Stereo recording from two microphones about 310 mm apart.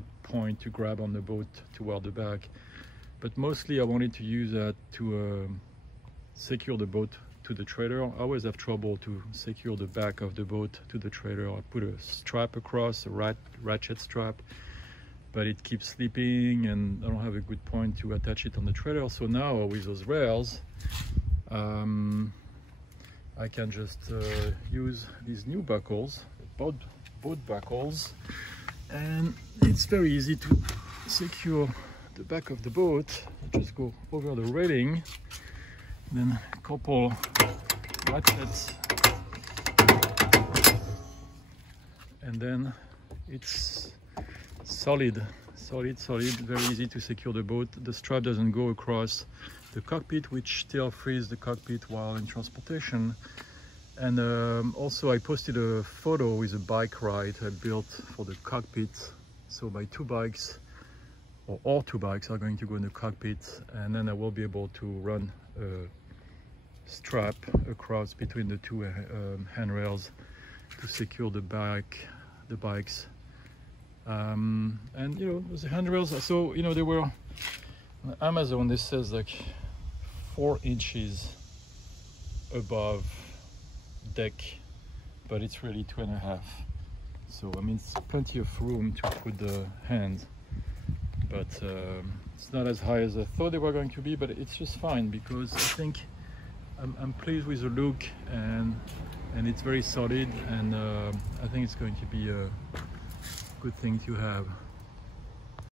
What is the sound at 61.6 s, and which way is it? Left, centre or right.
Speech, centre.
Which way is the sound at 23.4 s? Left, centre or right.
Centre.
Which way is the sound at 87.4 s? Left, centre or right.
Centre.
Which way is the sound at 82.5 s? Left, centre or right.
Centre.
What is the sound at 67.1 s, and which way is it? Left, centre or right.
Speech, centre.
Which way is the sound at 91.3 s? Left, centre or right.
Centre.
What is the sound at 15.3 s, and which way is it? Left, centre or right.
Speech, centre.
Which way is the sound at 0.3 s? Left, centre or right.
Centre.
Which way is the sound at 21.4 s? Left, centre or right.
Centre.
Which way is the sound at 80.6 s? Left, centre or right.
Right.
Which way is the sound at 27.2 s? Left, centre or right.
Centre.